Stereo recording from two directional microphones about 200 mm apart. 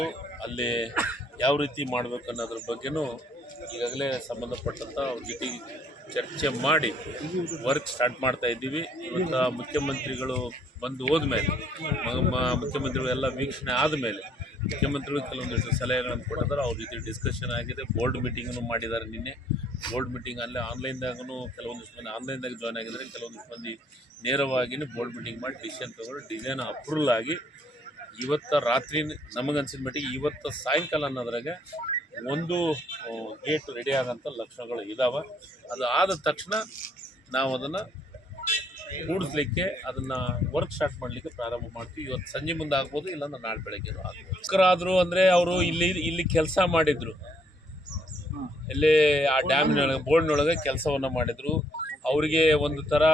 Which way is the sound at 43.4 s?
25° left (ahead or behind).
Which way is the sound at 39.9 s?
Centre (ahead or behind).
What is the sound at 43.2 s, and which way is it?
Speech, 5° left (ahead or behind).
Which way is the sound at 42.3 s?
30° left (ahead or behind).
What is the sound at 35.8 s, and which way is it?
Speech, centre (ahead or behind).